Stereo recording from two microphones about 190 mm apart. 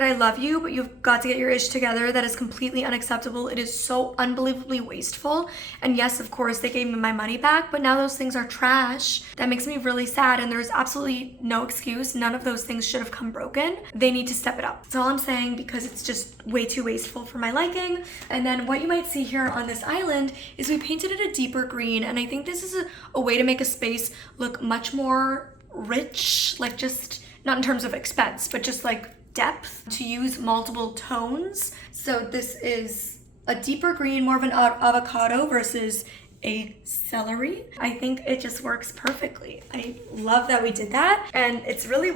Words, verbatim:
I love you, but you've got to get your ish together. That is completely unacceptable. It is so unbelievably wasteful. And yes, of course, they gave me my money back, but now those things are trash. That makes me really sad, and there's absolutely no excuse. None of those things should have come broken. They need to step it up. That's all I'm saying, because it's just way too wasteful for my liking. And then what you might see here on this island is we painted it a deeper green, and I think this is a, a way to make a space look much more rich, like just, not in terms of expense, but just like depth, to use multiple tones. So this is a deeper green, more of an avocado versus a celery. I think it just works perfectly. I love that we did that, and it's really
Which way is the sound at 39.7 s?
40° right (ahead or behind).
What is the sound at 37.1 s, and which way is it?
A woman's voice, 60° left (ahead or behind).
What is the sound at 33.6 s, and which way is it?
A woman's voice, 30° right (ahead or behind).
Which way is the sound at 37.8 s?
10° left (ahead or behind).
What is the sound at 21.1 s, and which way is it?
A woman's voice, 25° right (ahead or behind).